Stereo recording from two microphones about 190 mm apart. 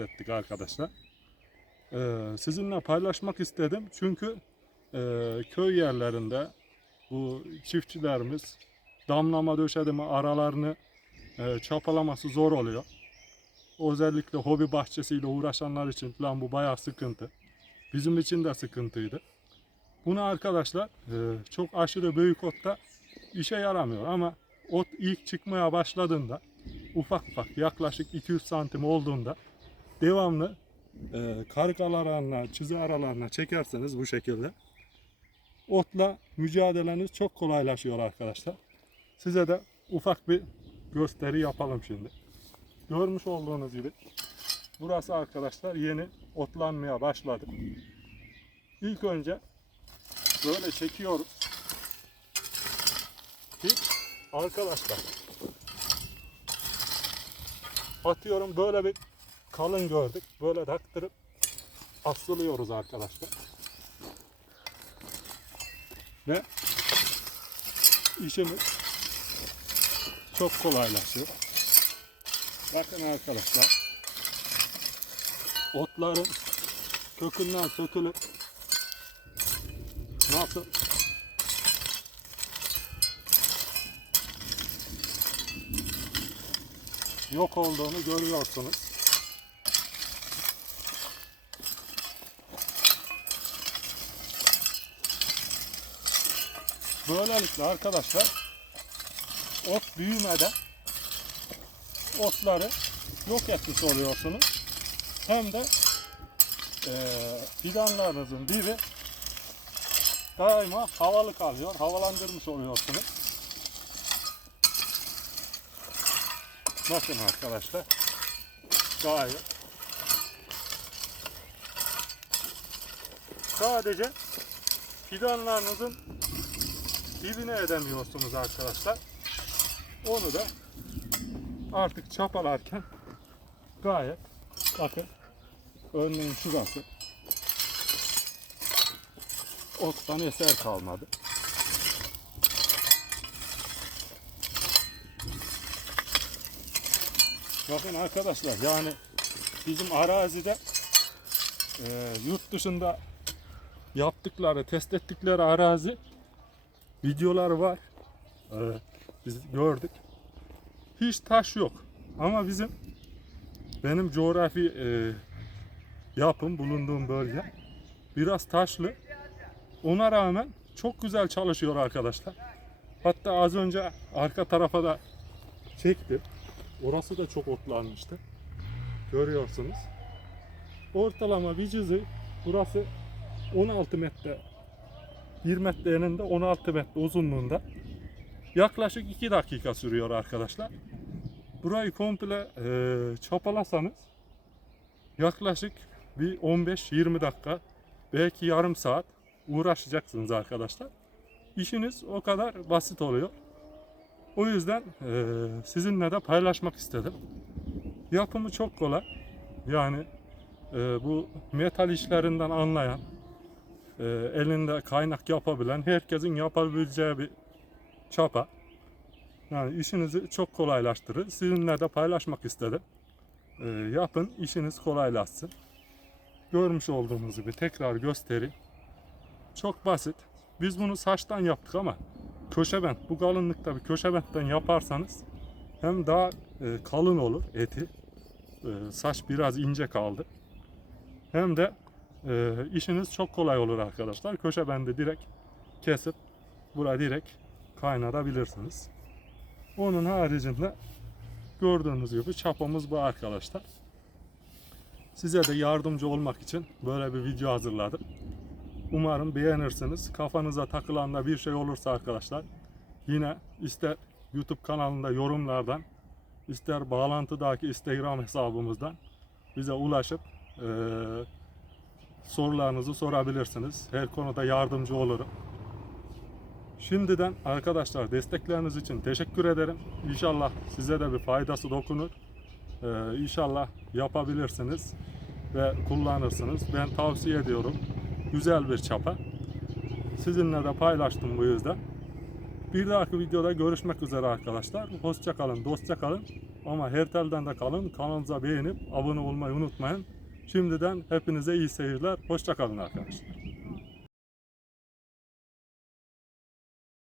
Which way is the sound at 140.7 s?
15° left (ahead or behind).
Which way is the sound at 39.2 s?
20° left (ahead or behind).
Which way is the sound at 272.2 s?
10° left (ahead or behind).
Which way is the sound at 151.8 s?
40° left (ahead or behind).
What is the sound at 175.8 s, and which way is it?
Speech, 55° right (ahead or behind).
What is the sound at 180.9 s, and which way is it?
Speech, 35° right (ahead or behind).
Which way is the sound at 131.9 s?
20° left (ahead or behind).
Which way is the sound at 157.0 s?
10° right (ahead or behind).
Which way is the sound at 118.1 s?
10° left (ahead or behind).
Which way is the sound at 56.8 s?
5° right (ahead or behind).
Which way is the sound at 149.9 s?
40° left (ahead or behind).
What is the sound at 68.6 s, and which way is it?
Cutlery, 10° right (ahead or behind).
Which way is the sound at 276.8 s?
10° left (ahead or behind).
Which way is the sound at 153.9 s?
25° left (ahead or behind).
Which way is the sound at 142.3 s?
Centre (ahead or behind).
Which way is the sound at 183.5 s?
55° right (ahead or behind).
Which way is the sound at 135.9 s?
45° left (ahead or behind).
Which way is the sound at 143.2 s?
25° right (ahead or behind).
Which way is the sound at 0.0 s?
15° left (ahead or behind).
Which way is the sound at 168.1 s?
10° left (ahead or behind).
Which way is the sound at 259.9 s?
10° left (ahead or behind).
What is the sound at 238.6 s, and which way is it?
Speech, centre (ahead or behind).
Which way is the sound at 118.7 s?
Centre (ahead or behind).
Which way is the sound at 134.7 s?
40° left (ahead or behind).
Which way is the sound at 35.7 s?
50° left (ahead or behind).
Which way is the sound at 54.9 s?
5° right (ahead or behind).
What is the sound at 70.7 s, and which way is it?
Speech, 35° left (ahead or behind).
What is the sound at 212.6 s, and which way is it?
Speech, 10° left (ahead or behind).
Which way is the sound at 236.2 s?
15° left (ahead or behind).